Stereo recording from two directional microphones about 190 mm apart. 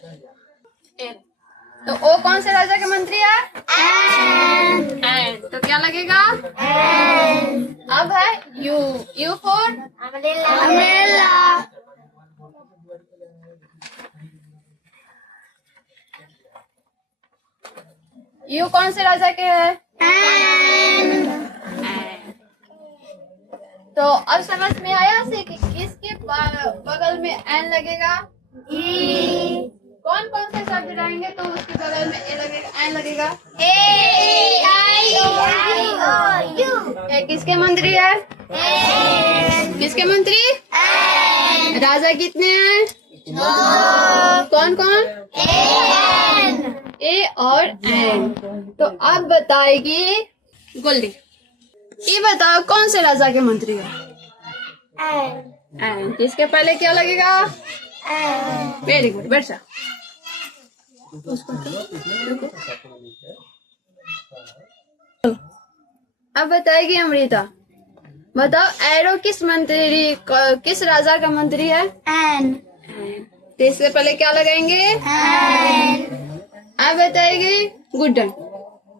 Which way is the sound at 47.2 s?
35° left (ahead or behind).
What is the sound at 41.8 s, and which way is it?
Speech, 50° left (ahead or behind).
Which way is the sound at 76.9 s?
55° left (ahead or behind).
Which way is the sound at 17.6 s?
25° right (ahead or behind).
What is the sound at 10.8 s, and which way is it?
Child singing, 50° left (ahead or behind).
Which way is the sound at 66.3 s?
50° left (ahead or behind).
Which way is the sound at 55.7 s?
60° left (ahead or behind).